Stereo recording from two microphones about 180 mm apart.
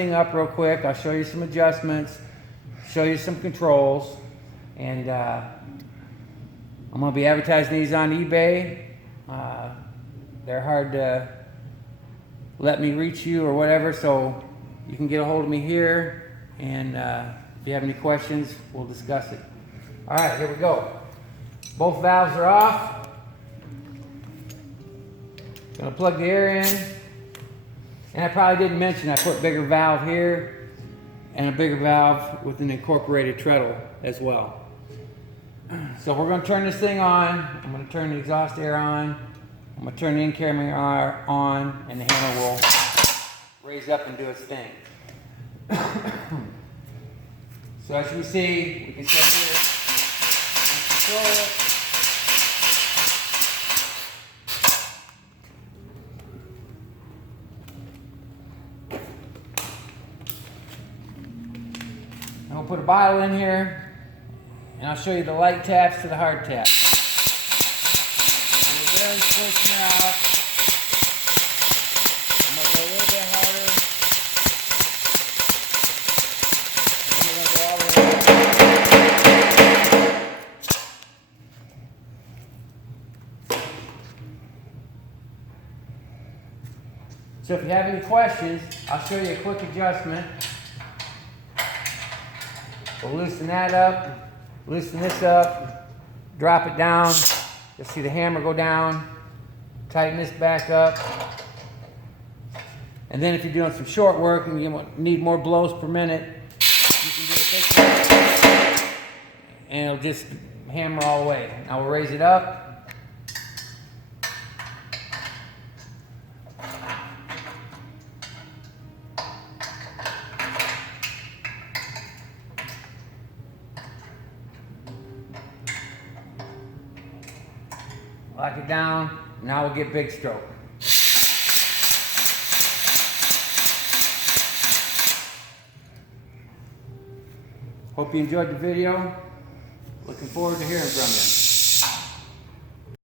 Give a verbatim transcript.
Up real quick. I'll show you some adjustments, show you some controls, and uh, I'm going to be advertising these on eBay. Uh, they're hard to let me reach you or whatever, so you can get a hold of me here, and uh, if you have any questions, we'll discuss it. All right, here we go. Both valves are off. Going to plug the air in. And I probably didn't mention I put a bigger valve here and a bigger valve with an incorporated treadle as well. So we're going to turn this thing on. I'm going to turn the exhaust air on. I'm going to turn the in-camera air on, and the hammer will raise up and do its thing. So as you see, we can set here and control it. I'll put a bottle in here, and I'll show you the light taps to the hard taps. So we're very close now. I'm going to go a little bit harder. And then we're going to go all the way. So if you have any questions, I'll show you a quick adjustment. We'll loosen that up, loosen this up, drop it down. You'll see the hammer go down, tighten this back up. And then if you're doing some short work and you need more blows per minute, you can do it this way. And it'll just hammer all the way. Now we'll raise it up. Lock it down. Now we'll get big stroke. Hope you enjoyed the video. Looking forward to hearing from you.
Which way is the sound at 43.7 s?
30° left (ahead or behind).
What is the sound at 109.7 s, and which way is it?
A man's voice, 35° left (ahead or behind).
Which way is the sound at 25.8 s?
20° left (ahead or behind).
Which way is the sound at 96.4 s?
15° left (ahead or behind).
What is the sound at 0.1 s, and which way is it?
A man's voice, 20° left (ahead or behind).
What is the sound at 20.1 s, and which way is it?
Speech, 15° left (ahead or behind).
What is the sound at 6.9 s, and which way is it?
A man's voice, 20° left (ahead or behind).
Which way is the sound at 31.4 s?
40° left (ahead or behind).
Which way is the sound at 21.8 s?
20° left (ahead or behind).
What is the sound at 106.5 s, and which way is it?
Hiss, 35° right (ahead or behind).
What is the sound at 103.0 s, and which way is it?
A man's voice, 20° left (ahead or behind).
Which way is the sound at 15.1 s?
25° left (ahead or behind).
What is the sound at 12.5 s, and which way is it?
A man's voice, 25° left (ahead or behind).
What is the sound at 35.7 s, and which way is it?
Speech, 40° left (ahead or behind).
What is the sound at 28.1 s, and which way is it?
Speech, 25° left (ahead or behind).